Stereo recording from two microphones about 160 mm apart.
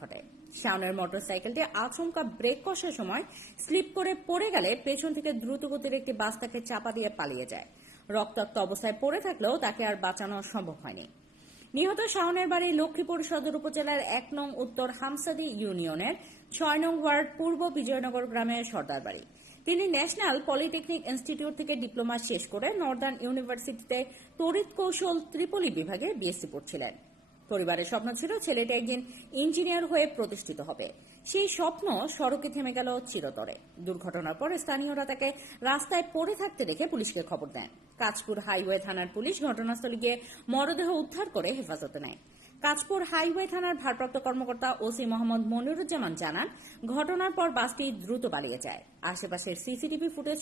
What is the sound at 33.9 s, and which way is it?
A woman's voice, 20° right (ahead or behind).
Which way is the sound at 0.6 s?
15° right (ahead or behind).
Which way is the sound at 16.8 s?
15° right (ahead or behind).